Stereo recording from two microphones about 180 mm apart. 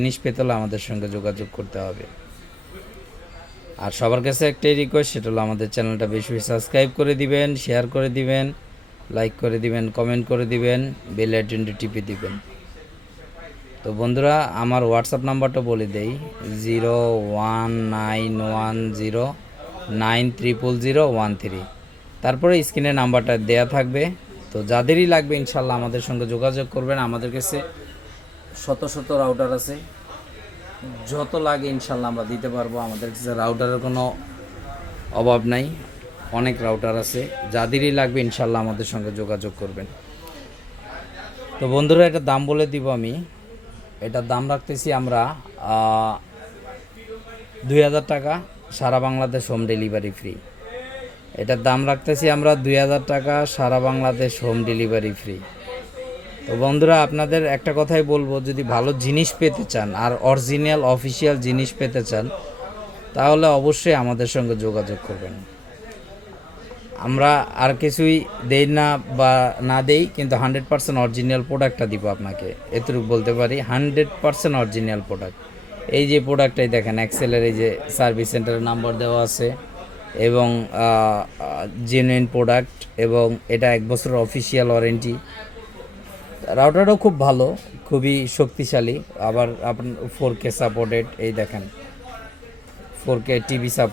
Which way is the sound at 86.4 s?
15° left (ahead or behind).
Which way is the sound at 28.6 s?
10° right (ahead or behind).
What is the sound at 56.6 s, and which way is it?
Speech, 10° left (ahead or behind).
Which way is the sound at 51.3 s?
10° left (ahead or behind).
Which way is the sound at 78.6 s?
35° left (ahead or behind).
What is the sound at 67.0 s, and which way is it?
Speech, 5° left (ahead or behind).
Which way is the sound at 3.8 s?
5° left (ahead or behind).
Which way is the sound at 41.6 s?
5° left (ahead or behind).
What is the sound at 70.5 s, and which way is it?
A man's voice, 10° left (ahead or behind).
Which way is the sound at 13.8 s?
5° left (ahead or behind).